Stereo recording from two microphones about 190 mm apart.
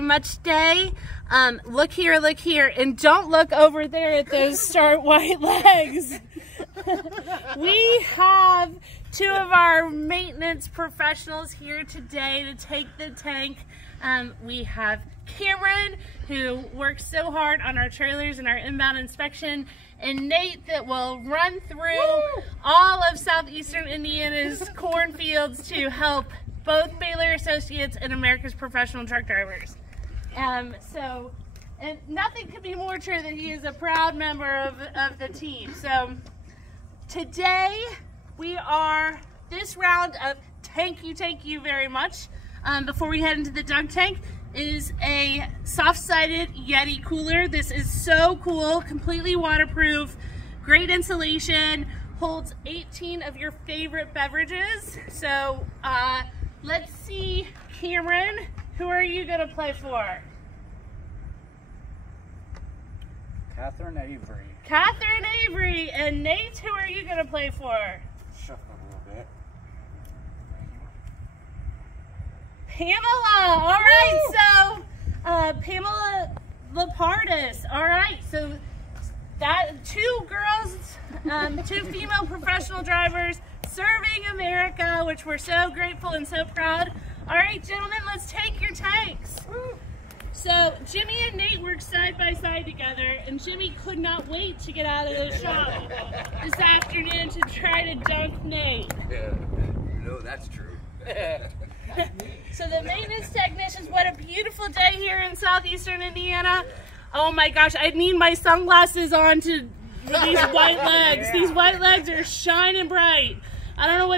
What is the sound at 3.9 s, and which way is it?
A woman's voice, 25° left (ahead or behind).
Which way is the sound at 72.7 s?
10° right (ahead or behind).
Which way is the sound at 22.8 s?
Centre (ahead or behind).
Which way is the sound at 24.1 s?
5° right (ahead or behind).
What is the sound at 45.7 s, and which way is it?
A woman's voice, centre (ahead or behind).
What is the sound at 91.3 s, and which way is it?
A woman's voice, 50° left (ahead or behind).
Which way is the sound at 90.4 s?
25° left (ahead or behind).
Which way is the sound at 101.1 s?
Centre (ahead or behind).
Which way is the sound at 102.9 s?
45° right (ahead or behind).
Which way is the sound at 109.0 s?
55° right (ahead or behind).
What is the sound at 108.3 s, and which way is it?
Speech, 10° right (ahead or behind).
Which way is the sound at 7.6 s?
30° left (ahead or behind).